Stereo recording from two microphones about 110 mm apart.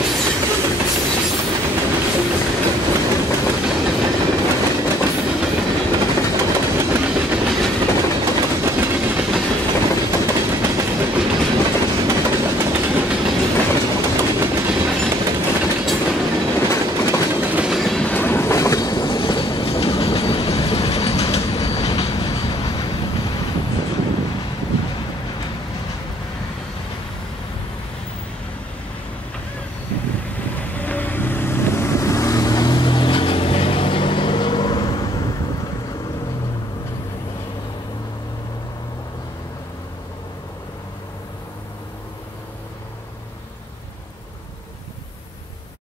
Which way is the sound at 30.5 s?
15° left (ahead or behind).